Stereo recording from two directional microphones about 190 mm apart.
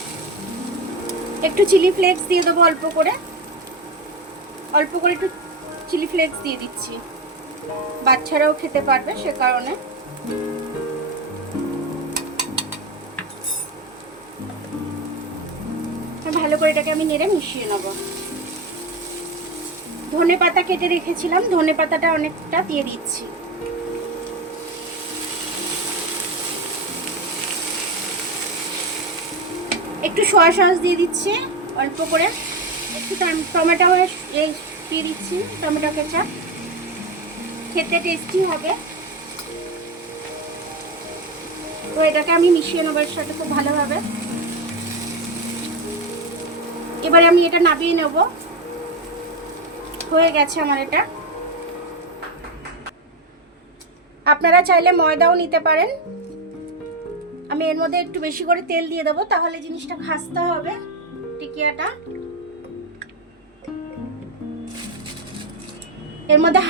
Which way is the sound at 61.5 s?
75° right (ahead or behind).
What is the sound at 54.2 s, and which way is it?
A woman's voice, 55° right (ahead or behind).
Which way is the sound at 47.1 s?
65° right (ahead or behind).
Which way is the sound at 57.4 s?
55° right (ahead or behind).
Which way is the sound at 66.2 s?
70° right (ahead or behind).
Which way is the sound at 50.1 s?
60° right (ahead or behind).